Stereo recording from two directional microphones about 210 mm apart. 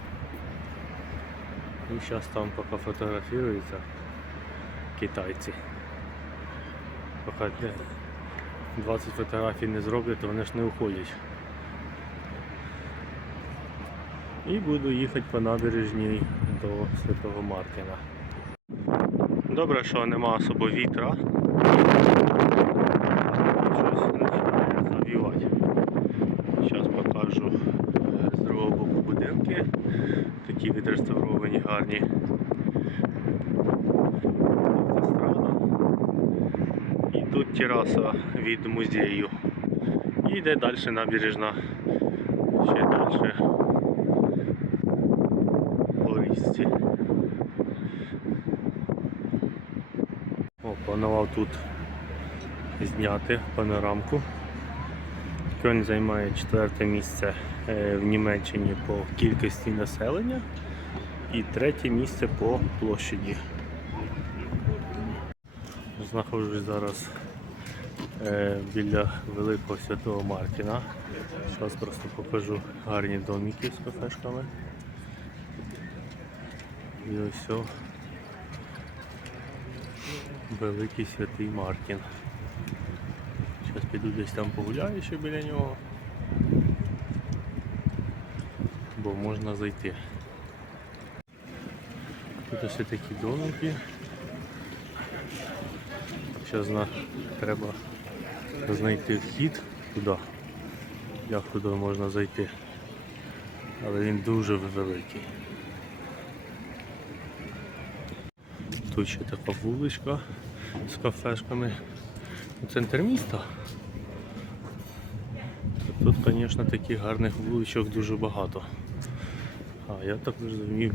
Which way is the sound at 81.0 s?
5° right (ahead or behind).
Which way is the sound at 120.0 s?
5° right (ahead or behind).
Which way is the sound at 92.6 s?
Centre (ahead or behind).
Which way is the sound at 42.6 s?
Centre (ahead or behind).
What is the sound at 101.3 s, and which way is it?
Speech, 5° right (ahead or behind).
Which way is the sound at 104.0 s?
Centre (ahead or behind).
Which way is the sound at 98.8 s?
15° right (ahead or behind).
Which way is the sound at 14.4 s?
10° right (ahead or behind).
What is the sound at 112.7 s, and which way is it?
Speech, 5° left (ahead or behind).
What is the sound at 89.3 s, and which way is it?
Speech, 5° right (ahead or behind).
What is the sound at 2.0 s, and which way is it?
Speech, centre (ahead or behind).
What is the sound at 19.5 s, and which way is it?
Speech, 5° right (ahead or behind).